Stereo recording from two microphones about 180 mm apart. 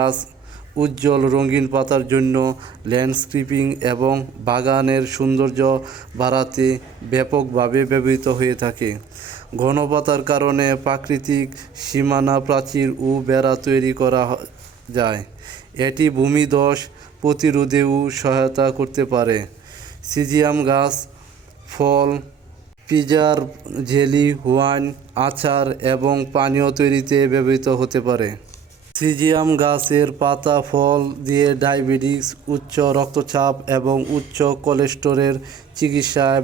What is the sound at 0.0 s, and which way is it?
Speech, 25° right (ahead or behind).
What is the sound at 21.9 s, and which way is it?
Speech, 60° right (ahead or behind).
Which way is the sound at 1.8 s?
25° right (ahead or behind).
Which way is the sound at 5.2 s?
10° right (ahead or behind).